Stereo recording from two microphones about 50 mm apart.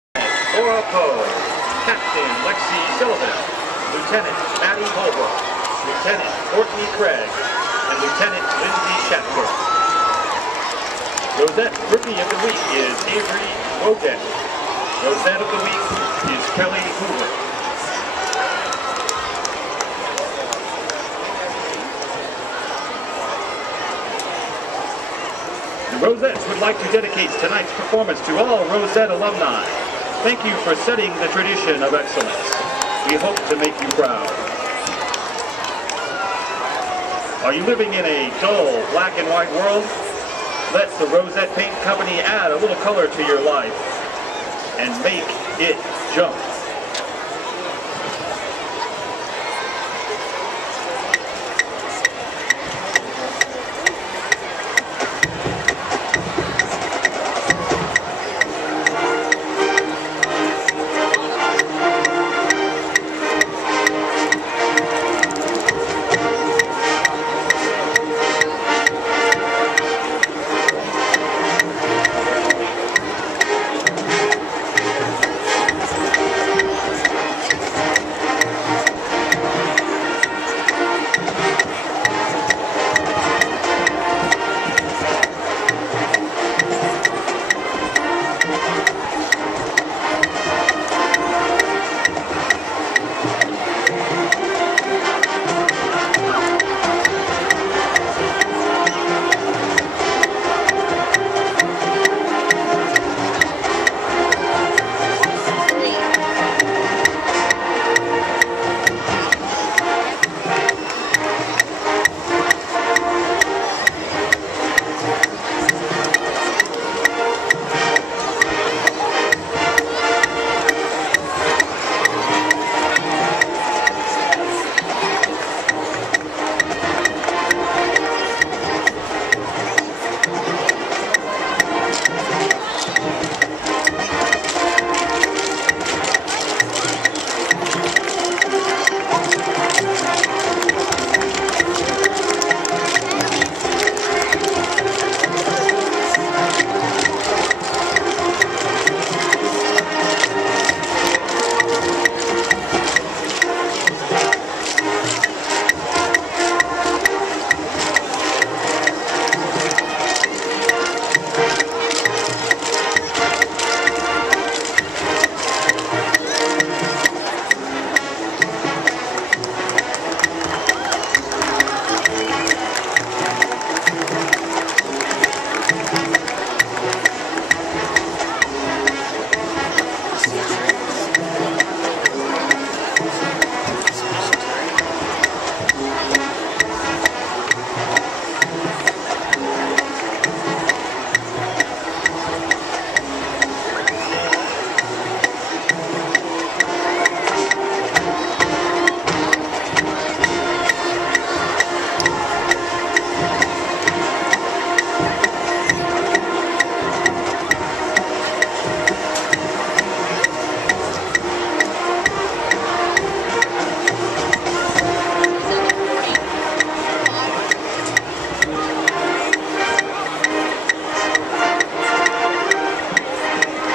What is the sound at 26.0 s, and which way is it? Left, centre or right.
A man's voice, right.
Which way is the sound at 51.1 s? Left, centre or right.
Centre.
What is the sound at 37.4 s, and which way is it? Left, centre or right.
A man's voice, right.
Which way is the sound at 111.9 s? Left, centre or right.
Centre.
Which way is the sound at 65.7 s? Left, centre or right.
Centre.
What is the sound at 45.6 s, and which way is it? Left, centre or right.
Speech, right.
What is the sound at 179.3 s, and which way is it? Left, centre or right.
Music, centre.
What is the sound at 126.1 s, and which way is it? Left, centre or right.
Music, centre.